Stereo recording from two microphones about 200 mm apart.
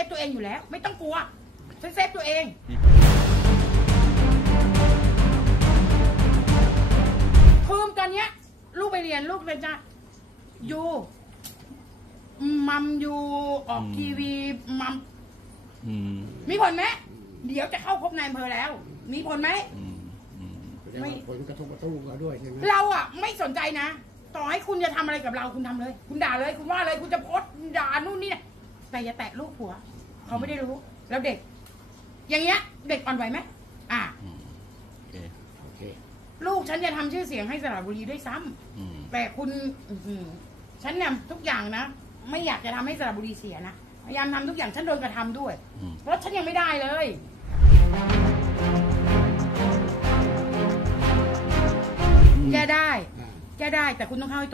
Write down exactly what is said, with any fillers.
ตัวเองอยู่แล้วไม่ต้องกลัวฉันเซฟตัวเองคืมกันเนี้ยลูกไปเรียนลูกเลยจ้ะอยู่มัมอยู่ออกทีวีมัมมีผลไหมเดี๋ยวจะเข้าพบนายอำเภอแล้วมีผลไหมไม่ผลกระทบกระทั่งเราด้วยใช่ไหมเราอ่ะไม่สนใจนะต่อให้คุณจะทำอะไรกับเราคุณทำเลยคุณด่าเลยคุณว่าเลยคุณจะโพสด่านู่นนี่แต่อย่าแตะลูกผัวเขาไม่ได้รู้แล้วเด็กอย่างเงี้ยเด็กอ่อนไหวไหมอ่าโอเคลูกฉันจะทำชื่อเสียงให้สระบุรีด้วยซ้ำแต่คุณฉันเนี่ยทุกอย่างนะไม่อยากจะทำให้สระบุรีเสียนะพยายามทำทุกอย่างฉันโดนกระทำด้วยเพราะฉันยังไม่ได้เลยแก้ได้แก้ได้แต่คุณต้องเข้า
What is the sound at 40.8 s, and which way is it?
A woman's voice, centre (ahead or behind).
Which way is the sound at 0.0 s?
Centre (ahead or behind).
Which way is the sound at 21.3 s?
55° right (ahead or behind).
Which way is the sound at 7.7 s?
5° left (ahead or behind).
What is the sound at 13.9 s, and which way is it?
Music, 10° left (ahead or behind).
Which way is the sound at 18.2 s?
10° left (ahead or behind).